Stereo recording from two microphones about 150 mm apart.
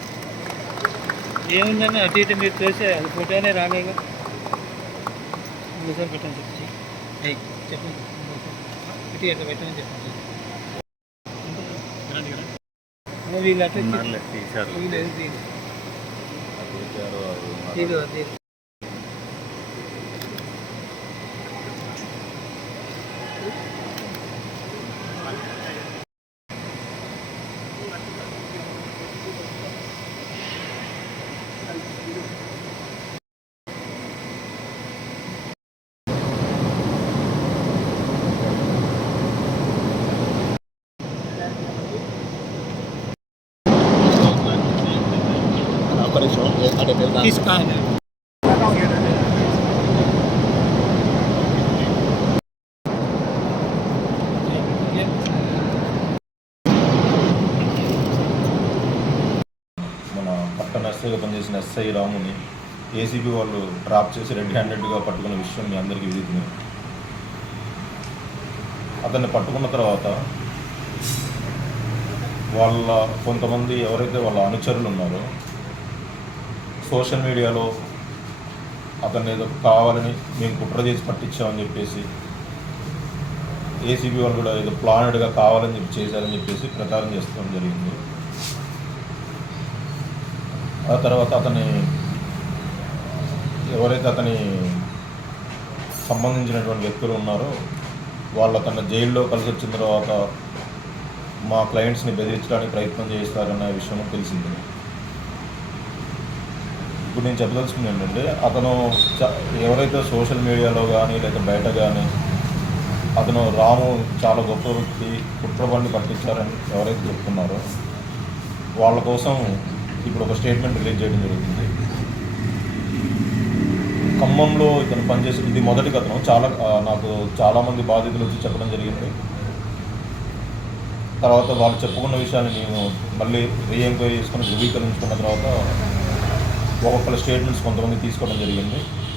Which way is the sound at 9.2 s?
25° right (ahead or behind).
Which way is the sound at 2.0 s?
15° right (ahead or behind).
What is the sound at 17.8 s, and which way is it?
Speech, 30° right (ahead or behind).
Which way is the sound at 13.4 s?
30° right (ahead or behind).